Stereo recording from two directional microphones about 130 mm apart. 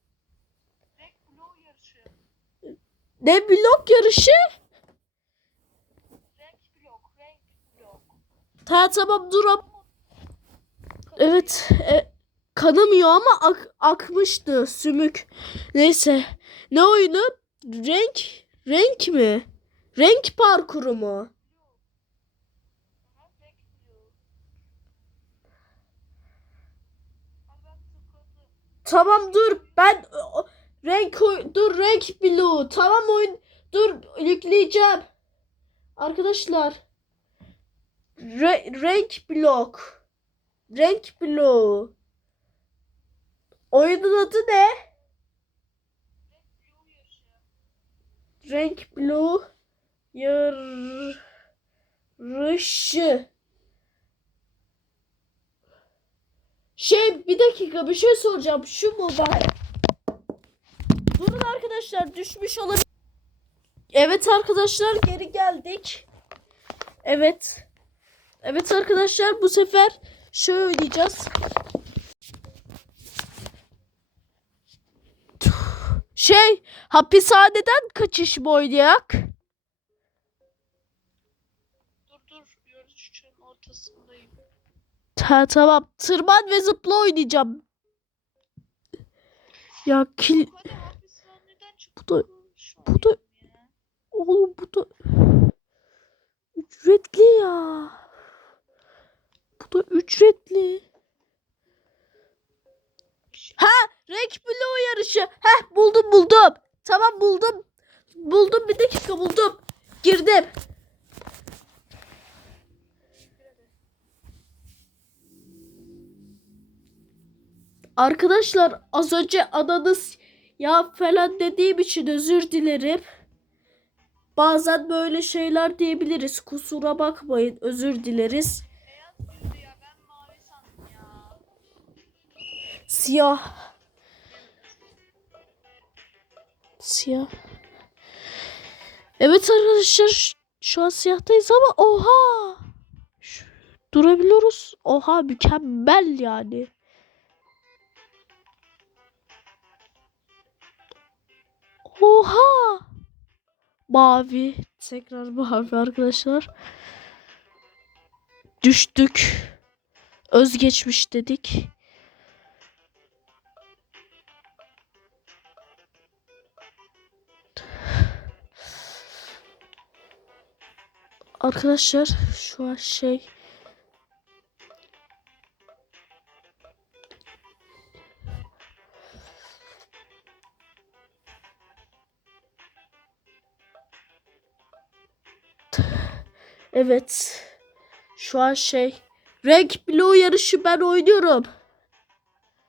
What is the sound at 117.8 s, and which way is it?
Speech, 5° right (ahead or behind).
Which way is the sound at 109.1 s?
5° left (ahead or behind).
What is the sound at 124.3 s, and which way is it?
Speech, 25° right (ahead or behind).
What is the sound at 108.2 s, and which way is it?
Speech, centre (ahead or behind).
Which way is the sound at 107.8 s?
20° right (ahead or behind).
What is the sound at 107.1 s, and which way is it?
A child's voice, 20° right (ahead or behind).